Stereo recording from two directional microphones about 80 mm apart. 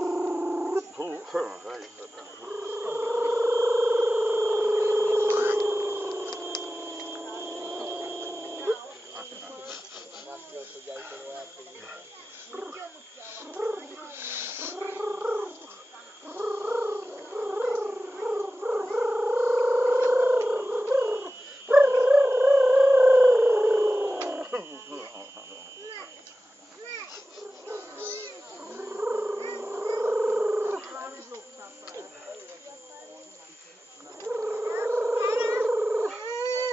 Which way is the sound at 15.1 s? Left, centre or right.
Centre.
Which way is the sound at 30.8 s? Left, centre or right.
Right.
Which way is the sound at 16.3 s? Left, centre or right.
Right.